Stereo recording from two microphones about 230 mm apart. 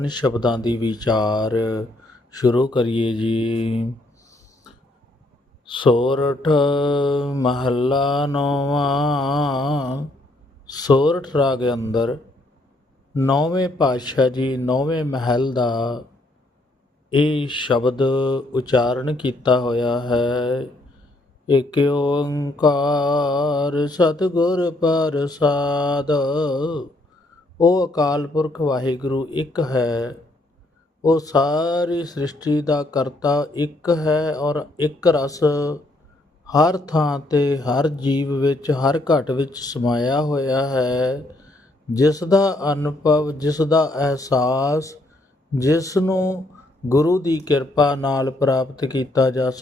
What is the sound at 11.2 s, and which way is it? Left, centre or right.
Mantra, centre.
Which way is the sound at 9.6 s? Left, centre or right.
Centre.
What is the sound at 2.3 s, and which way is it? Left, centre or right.
Mantra, centre.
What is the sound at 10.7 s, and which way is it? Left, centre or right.
Speech, centre.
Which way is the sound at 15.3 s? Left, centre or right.
Centre.